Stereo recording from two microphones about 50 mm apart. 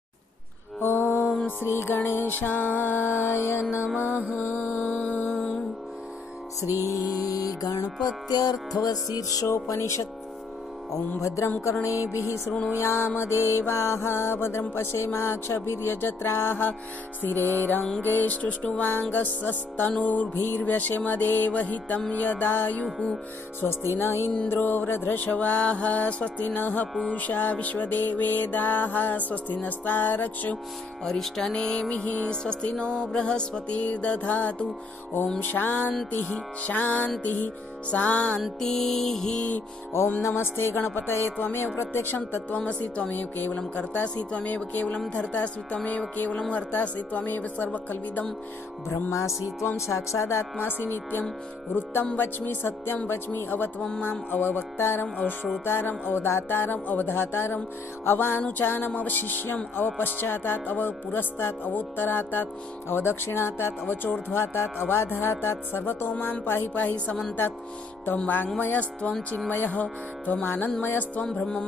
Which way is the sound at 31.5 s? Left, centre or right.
Centre.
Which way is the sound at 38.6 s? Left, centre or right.
Centre.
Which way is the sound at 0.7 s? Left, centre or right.
Left.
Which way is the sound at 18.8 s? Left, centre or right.
Left.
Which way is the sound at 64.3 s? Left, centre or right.
Left.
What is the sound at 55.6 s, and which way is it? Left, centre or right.
Music, left.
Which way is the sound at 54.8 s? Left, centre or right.
Left.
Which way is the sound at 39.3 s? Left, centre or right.
Left.